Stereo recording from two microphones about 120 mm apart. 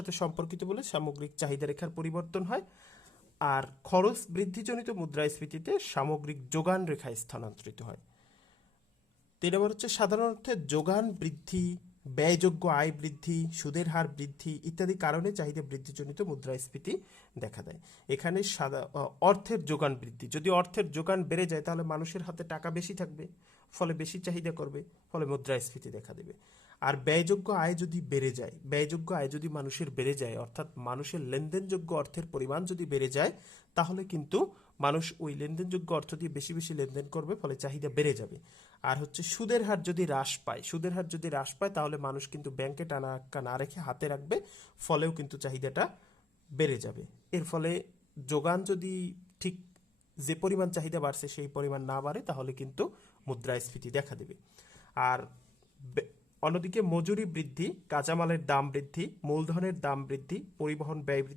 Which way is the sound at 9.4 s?
50° left (ahead or behind).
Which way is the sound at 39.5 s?
30° left (ahead or behind).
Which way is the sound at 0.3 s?
50° left (ahead or behind).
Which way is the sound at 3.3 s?
25° left (ahead or behind).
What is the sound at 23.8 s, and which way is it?
A man's voice, 20° left (ahead or behind).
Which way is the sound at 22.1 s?
5° left (ahead or behind).